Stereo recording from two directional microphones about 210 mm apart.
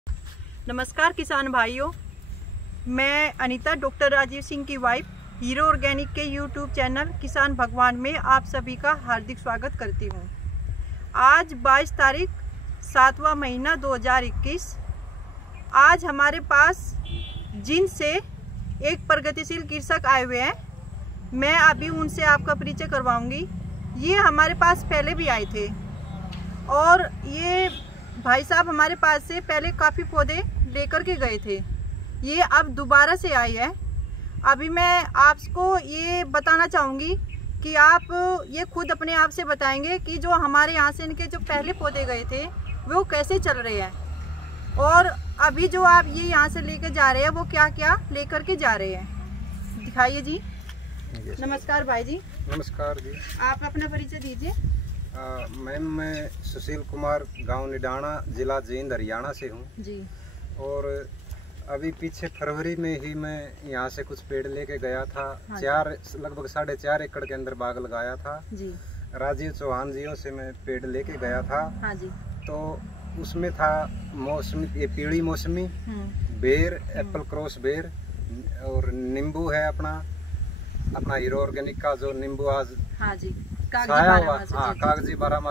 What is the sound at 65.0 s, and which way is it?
Speech, centre (ahead or behind).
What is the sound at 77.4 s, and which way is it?
Speech, 20° left (ahead or behind).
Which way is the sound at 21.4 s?
15° left (ahead or behind).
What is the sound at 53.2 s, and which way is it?
Speech, 55° left (ahead or behind).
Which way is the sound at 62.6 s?
20° left (ahead or behind).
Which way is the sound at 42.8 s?
20° left (ahead or behind).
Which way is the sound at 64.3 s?
15° left (ahead or behind).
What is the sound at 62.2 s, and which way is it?
Speech, centre (ahead or behind).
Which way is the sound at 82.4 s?
20° left (ahead or behind).